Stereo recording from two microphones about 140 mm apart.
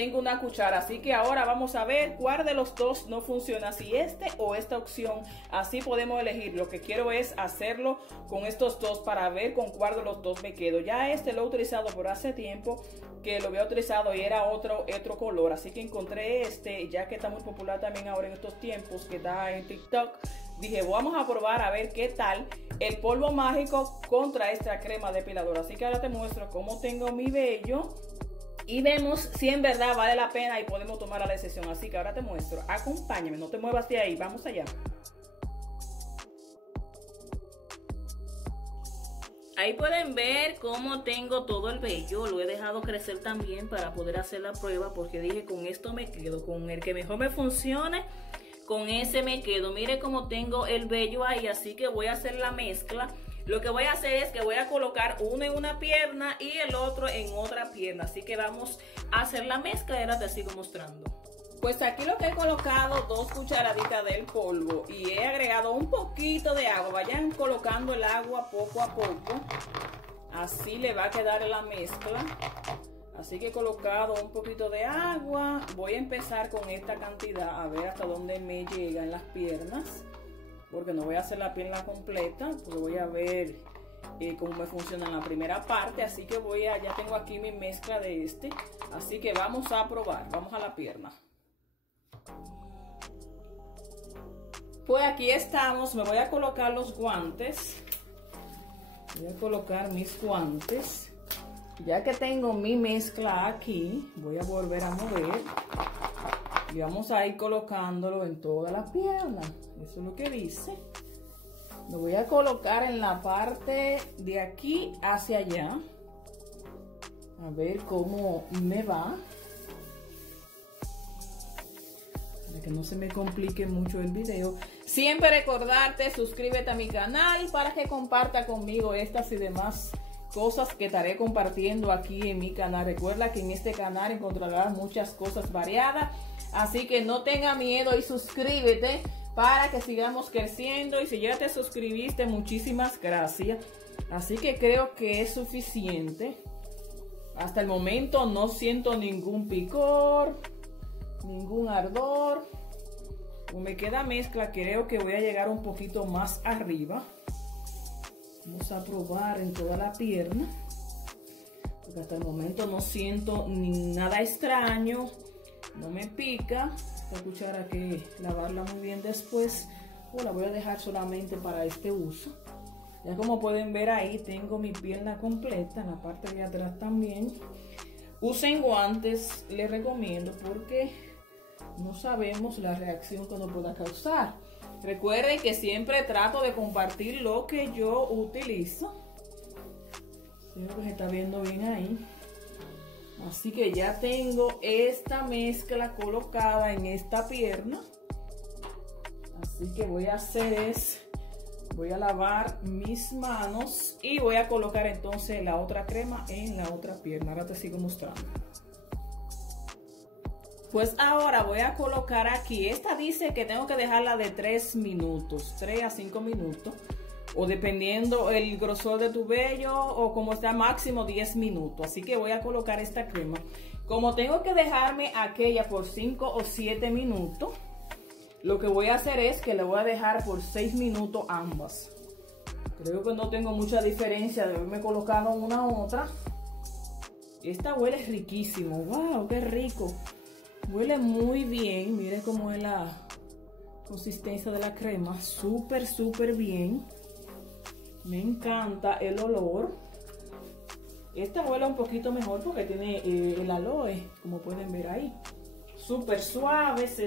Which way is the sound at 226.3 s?
10° left (ahead or behind).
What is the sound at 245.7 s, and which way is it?
Speech, 55° left (ahead or behind).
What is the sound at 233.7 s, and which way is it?
A woman's voice, 25° left (ahead or behind).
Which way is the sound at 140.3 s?
45° left (ahead or behind).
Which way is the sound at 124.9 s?
45° left (ahead or behind).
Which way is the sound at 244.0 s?
45° left (ahead or behind).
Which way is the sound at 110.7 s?
40° left (ahead or behind).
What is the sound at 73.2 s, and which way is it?
Speech, 40° left (ahead or behind).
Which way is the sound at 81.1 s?
40° left (ahead or behind).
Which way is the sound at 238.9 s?
50° left (ahead or behind).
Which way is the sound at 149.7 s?
35° left (ahead or behind).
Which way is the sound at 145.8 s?
Centre (ahead or behind).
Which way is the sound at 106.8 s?
45° left (ahead or behind).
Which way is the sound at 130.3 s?
50° left (ahead or behind).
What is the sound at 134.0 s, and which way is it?
A woman's voice, 40° left (ahead or behind).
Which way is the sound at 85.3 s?
40° left (ahead or behind).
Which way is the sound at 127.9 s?
35° left (ahead or behind).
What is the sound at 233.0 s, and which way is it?
A woman's voice, 40° left (ahead or behind).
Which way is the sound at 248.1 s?
45° left (ahead or behind).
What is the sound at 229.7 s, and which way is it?
Speech, 15° left (ahead or behind).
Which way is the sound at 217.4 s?
50° left (ahead or behind).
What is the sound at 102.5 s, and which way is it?
A woman's voice, 5° left (ahead or behind).